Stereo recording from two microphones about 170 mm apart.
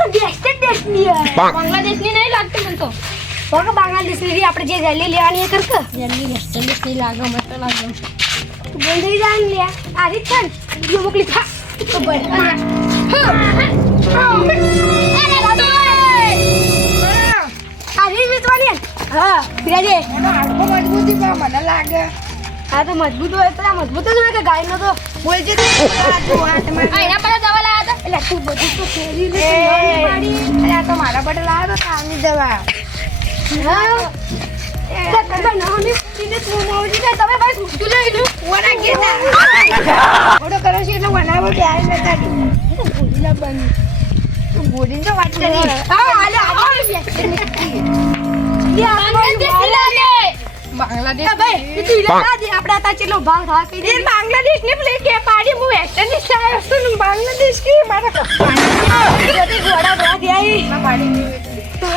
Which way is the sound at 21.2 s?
20° right (ahead or behind).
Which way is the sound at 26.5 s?
15° right (ahead or behind).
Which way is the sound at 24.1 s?
Centre (ahead or behind).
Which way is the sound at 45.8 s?
Centre (ahead or behind).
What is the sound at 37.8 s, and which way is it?
A child's voice, centre (ahead or behind).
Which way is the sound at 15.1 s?
5° left (ahead or behind).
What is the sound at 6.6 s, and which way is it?
Speech, 20° right (ahead or behind).